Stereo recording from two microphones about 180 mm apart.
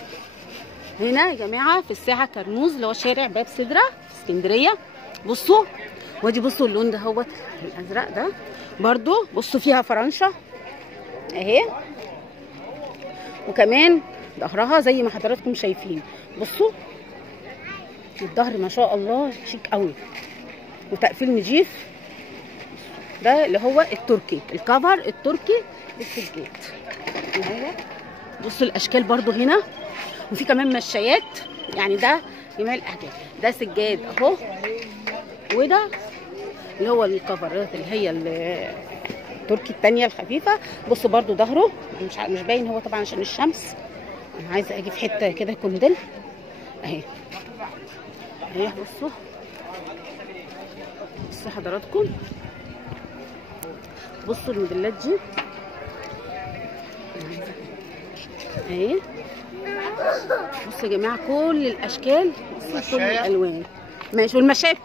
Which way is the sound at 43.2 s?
5° left (ahead or behind).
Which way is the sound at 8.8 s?
35° left (ahead or behind).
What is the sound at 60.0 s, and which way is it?
Speech, 20° left (ahead or behind).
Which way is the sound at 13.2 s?
5° left (ahead or behind).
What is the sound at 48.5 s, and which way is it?
Speech, 10° left (ahead or behind).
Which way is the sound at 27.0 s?
55° left (ahead or behind).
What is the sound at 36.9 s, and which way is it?
Speech, 10° left (ahead or behind).